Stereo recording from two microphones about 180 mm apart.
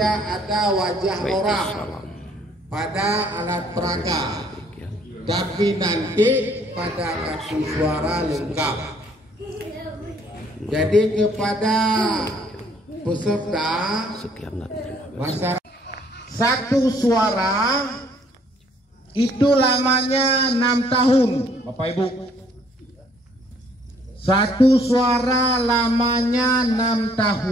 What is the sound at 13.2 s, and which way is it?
A man's voice, centre (ahead or behind).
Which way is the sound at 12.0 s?
5° left (ahead or behind).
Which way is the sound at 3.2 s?
10° right (ahead or behind).